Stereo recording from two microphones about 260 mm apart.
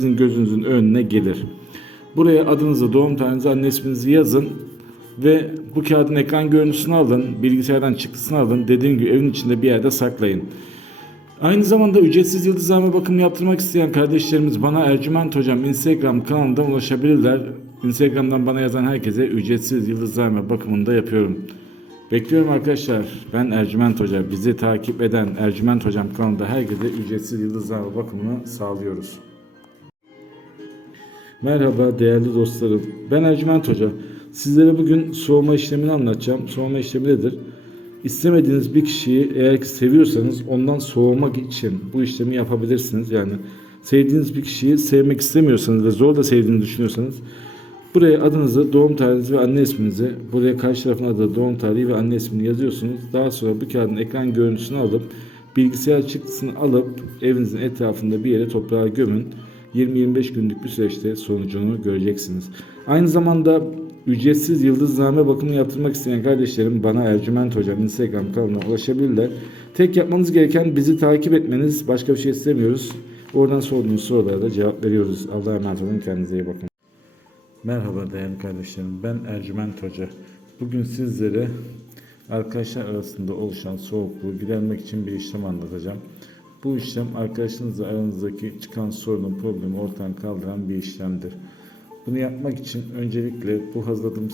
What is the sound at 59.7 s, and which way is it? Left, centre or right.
A man's voice, right.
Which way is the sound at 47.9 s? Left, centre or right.
Right.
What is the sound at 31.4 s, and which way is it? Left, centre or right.
A man's voice, right.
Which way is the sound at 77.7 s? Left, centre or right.
Centre.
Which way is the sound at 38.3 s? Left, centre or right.
Right.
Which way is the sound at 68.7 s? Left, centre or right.
Centre.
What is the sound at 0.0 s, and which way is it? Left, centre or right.
A man's voice, right.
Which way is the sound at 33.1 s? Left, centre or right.
Right.